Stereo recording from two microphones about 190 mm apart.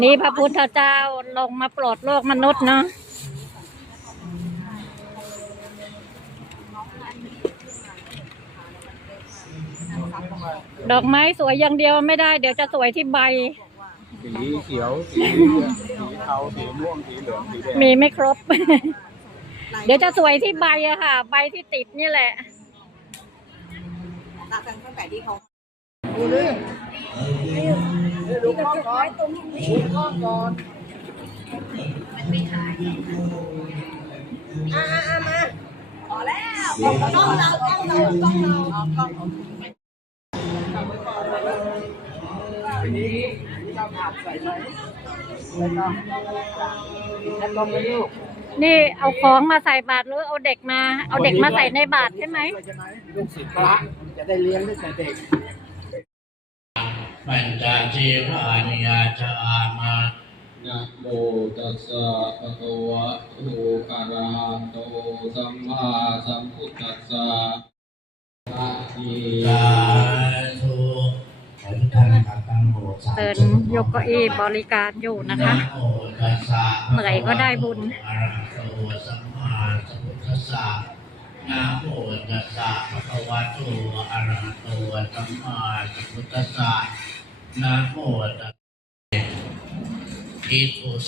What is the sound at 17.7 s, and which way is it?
Speech, 30° right (ahead or behind).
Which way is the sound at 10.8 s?
30° right (ahead or behind).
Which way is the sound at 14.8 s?
25° right (ahead or behind).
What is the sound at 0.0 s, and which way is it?
Speech, 30° right (ahead or behind).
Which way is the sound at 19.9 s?
30° right (ahead or behind).